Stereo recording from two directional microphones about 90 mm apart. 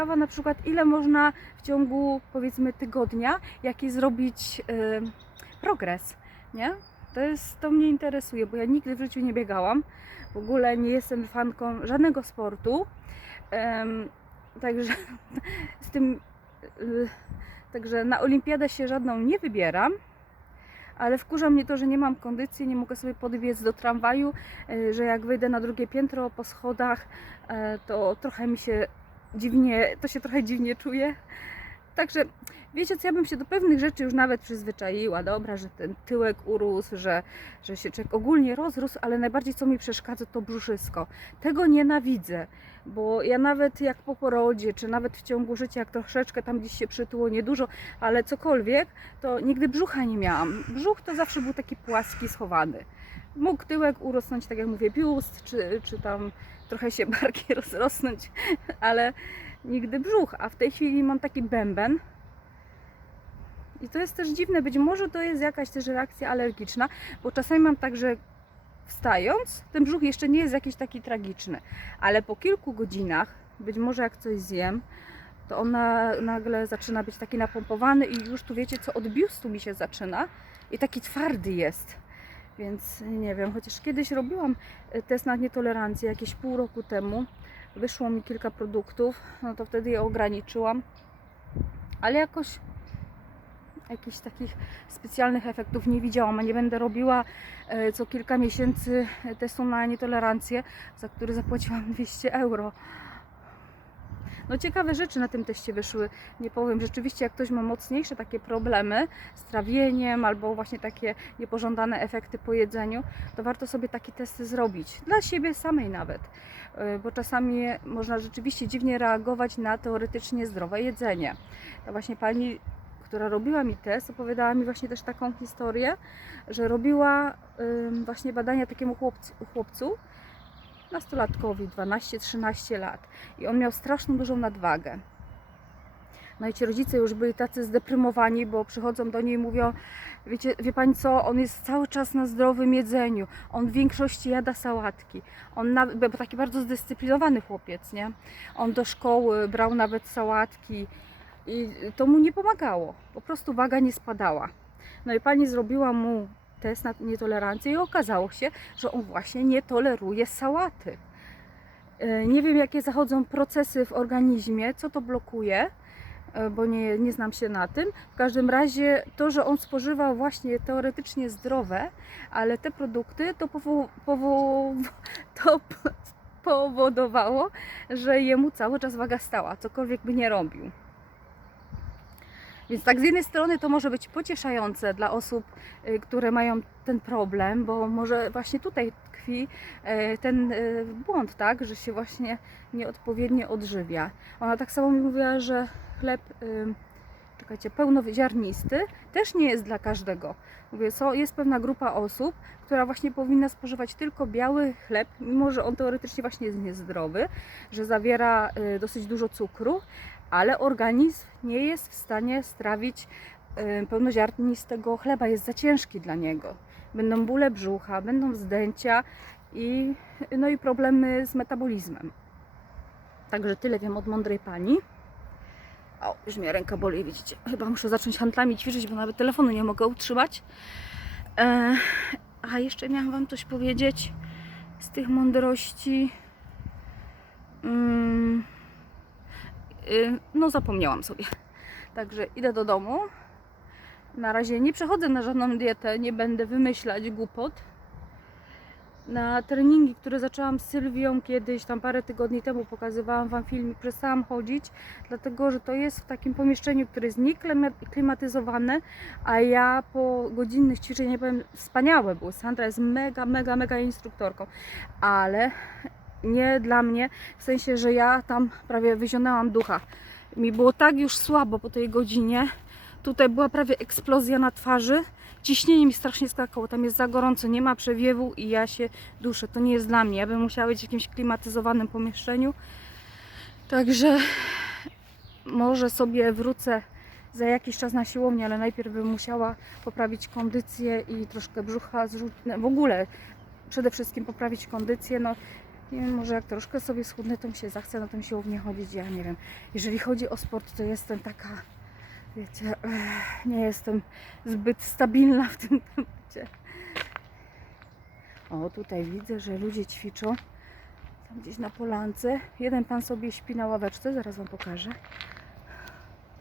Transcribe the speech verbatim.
Na przykład ile można w ciągu, powiedzmy, tygodnia jaki zrobić yy, progres, nie? To jest, to mnie interesuje, bo ja nigdy w życiu nie biegałam, w ogóle nie jestem fanką żadnego sportu, yy, także z tym, yy, także na olimpiadę się żadną nie wybieram. Ale wkurza mnie to, że nie mam kondycji, nie mogę sobie podbiec do tramwaju, że jak wyjdę na drugie piętro po schodach, to trochę mi się dziwnie, to się trochę dziwnie czuję. Także wiecie co, ja bym się do pewnych rzeczy już nawet przyzwyczaiła, dobra, że ten tyłek urósł, że, że się człowiek ogólnie rozrósł, ale najbardziej co mi przeszkadza to brzuszysко. Tego nienawidzę, bo ja nawet jak po porodzie, czy nawet w ciągu życia, jak troszeczkę tam gdzieś się przytyło, niedużo, ale cokolwiek, to nigdy brzucha nie miałam. Brzuch to zawsze był taki płaski, schowany. Mógł tyłek urosnąć, tak jak mówię, biust, czy, czy tam trochę się barki rozrosnąć, ale nigdy brzuch, a w tej chwili mam taki bęben i to jest też dziwne, być może to jest jakaś też reakcja alergiczna, bo czasami mam tak, że wstając, ten brzuch jeszcze nie jest jakiś taki tragiczny, ale po kilku godzinach, być może jak coś zjem, to on nagle zaczyna być taki napompowany i już tu wiecie co, od biustu mi się zaczyna i taki twardy jest. Więc nie wiem, chociaż kiedyś robiłam test na nietolerancję jakieś pół roku temu, wyszło mi kilka produktów, no to wtedy je ograniczyłam, ale jakoś jakichś takich specjalnych efektów nie widziałam, a nie będę robiła co kilka miesięcy testu na nietolerancję, za który zapłaciłam dwieście euro. No ciekawe rzeczy na tym teście wyszły, nie powiem, rzeczywiście jak ktoś ma mocniejsze takie problemy z trawieniem albo właśnie takie niepożądane efekty po jedzeniu, to warto sobie takie testy zrobić, dla siebie samej nawet, bo czasami można rzeczywiście dziwnie reagować na teoretycznie zdrowe jedzenie. Ta właśnie pani, która robiła mi test, opowiadała mi właśnie też taką historię, że robiła właśnie badania takiemu chłopcu, chłopcu nastolatkowi, dwanaście trzynaście lat i on miał straszną dużą nadwagę. No i ci rodzice już byli tacy zdeprymowani, bo przychodzą do niej i mówią, wiecie, wie pani co, on jest cały czas na zdrowym jedzeniu, on w większości jada sałatki, on nawet, był taki bardzo zdyscyplinowany chłopiec, nie? On do szkoły brał nawet sałatki i to mu nie pomagało, po prostu waga nie spadała. No i pani zrobiła mu test na nietolerancję i okazało się, że on właśnie nie toleruje sałaty. Nie wiem, jakie zachodzą procesy w organizmie, co to blokuje, bo nie, nie znam się na tym. W każdym razie to, że on spożywa właśnie teoretycznie zdrowe, ale te produkty, to, powo powo to powodowało, że jemu cały czas waga stała, cokolwiek by nie robił. Więc tak z jednej strony to może być pocieszające dla osób, które mają ten problem, bo może właśnie tutaj tkwi ten błąd, tak, że się właśnie nieodpowiednio odżywia. Ona tak samo mi mówiła, że chleb, czekajcie, pełnoziarnisty też nie jest dla każdego. Mówię, co, jest pewna grupa osób, która właśnie powinna spożywać tylko biały chleb, mimo że on teoretycznie właśnie jest niezdrowy, że zawiera dosyć dużo cukru, ale organizm nie jest w stanie strawić pełnoziarnistego chleba, jest za ciężki dla niego. Będą bóle brzucha, będą wzdęcia i, no i problemy z metabolizmem. Także tyle wiem od mądrej pani. O, już mnie ręka boli, widzicie. Chyba muszę zacząć handlami ćwiczyć, bo nawet telefonu nie mogę utrzymać. E, a jeszcze miałam wam coś powiedzieć z tych mądrości. Mm, y, no zapomniałam sobie. Także idę do domu. Na razie nie przechodzę na żadną dietę, nie będę wymyślać głupot. Na treningi, które zaczęłam z Sylwią kiedyś, tam parę tygodni temu, pokazywałam wam filmik, przestałam chodzić, dlatego że to jest w takim pomieszczeniu, które jest nieklimatyzowane, a ja po godzinnych ćwiczeń, nie powiem, wspaniałe było. Sandra jest mega, mega, mega instruktorką, ale nie dla mnie, w sensie, że ja tam prawie wyzionęłam ducha. Mi było tak już słabo po tej godzinie, tutaj była prawie eksplozja na twarzy. Ciśnienie mi strasznie skakało, tam jest za gorąco, nie ma przewiewu i ja się duszę. To nie jest dla mnie, ja bym musiała być w jakimś klimatyzowanym pomieszczeniu. Także może sobie wrócę za jakiś czas na siłownię, ale najpierw bym musiała poprawić kondycję i troszkę brzucha zrzucić. W ogóle przede wszystkim poprawić kondycję. No, nie wiem, może jak troszkę sobie schudnę, to mi się zachce na tę siłownię chodzić. Ja nie wiem. Jeżeli chodzi o sport, to jestem taka... Wiecie, nie jestem zbyt stabilna w tym temacie. O, tutaj widzę, że ludzie ćwiczą. Tam gdzieś na polance. Jeden pan sobie śpi na ławeczce, zaraz wam pokażę.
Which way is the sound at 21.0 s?
25° left (ahead or behind).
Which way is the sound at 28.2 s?
25° left (ahead or behind).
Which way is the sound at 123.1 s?
35° left (ahead or behind).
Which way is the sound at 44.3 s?
25° left (ahead or behind).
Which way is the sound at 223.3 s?
40° left (ahead or behind).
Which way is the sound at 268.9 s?
25° left (ahead or behind).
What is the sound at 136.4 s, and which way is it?
Speech, 30° left (ahead or behind).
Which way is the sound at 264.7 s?
30° left (ahead or behind).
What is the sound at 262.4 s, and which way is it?
Speech, 40° left (ahead or behind).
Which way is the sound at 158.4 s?
20° left (ahead or behind).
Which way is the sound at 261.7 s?
25° left (ahead or behind).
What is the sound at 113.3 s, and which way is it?
Speech, 30° left (ahead or behind).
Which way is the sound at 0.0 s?
30° left (ahead or behind).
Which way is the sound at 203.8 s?
15° left (ahead or behind).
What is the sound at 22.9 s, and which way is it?
Speech, 25° left (ahead or behind).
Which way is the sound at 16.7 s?
35° left (ahead or behind).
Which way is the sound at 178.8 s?
20° left (ahead or behind).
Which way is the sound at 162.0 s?
35° left (ahead or behind).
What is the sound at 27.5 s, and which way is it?
Speech, 35° left (ahead or behind).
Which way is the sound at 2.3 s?
20° left (ahead or behind).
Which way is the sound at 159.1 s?
30° left (ahead or behind).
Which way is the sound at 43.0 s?
45° left (ahead or behind).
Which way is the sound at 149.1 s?
25° left (ahead or behind).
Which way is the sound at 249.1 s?
55° left (ahead or behind).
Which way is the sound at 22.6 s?
30° left (ahead or behind).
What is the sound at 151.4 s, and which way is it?
Speech, 40° left (ahead or behind).